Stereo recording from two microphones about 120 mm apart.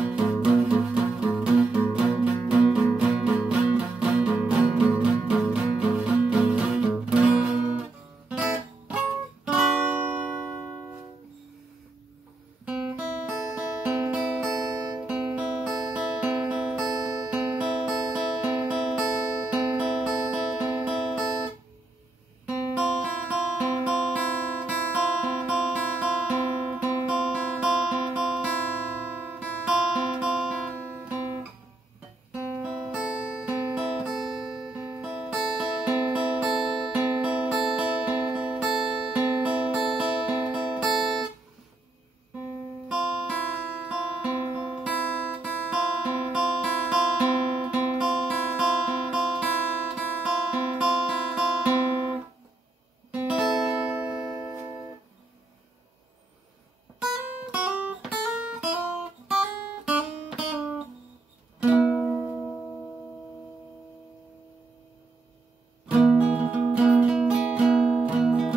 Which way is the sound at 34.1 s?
Centre (ahead or behind).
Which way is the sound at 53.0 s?
10° right (ahead or behind).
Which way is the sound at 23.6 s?
5° right (ahead or behind).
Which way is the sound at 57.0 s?
10° right (ahead or behind).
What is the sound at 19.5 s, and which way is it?
Music, 5° right (ahead or behind).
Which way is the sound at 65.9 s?
5° right (ahead or behind).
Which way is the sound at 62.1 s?
5° left (ahead or behind).